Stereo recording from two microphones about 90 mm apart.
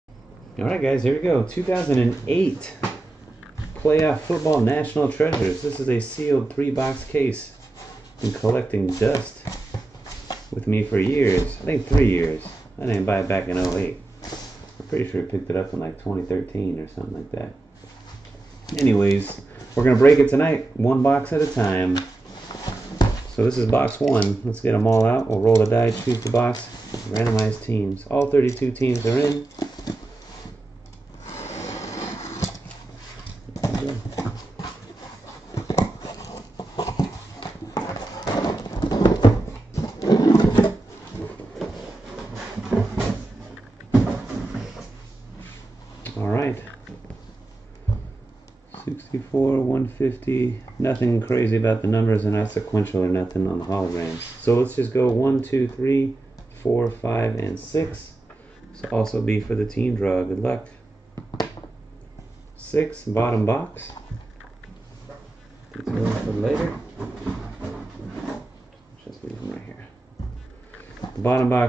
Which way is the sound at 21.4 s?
30° left (ahead or behind).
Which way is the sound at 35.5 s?
40° left (ahead or behind).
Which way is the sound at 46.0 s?
25° left (ahead or behind).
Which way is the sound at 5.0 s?
20° left (ahead or behind).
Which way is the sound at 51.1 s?
25° left (ahead or behind).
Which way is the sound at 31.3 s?
35° left (ahead or behind).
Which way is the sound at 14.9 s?
25° left (ahead or behind).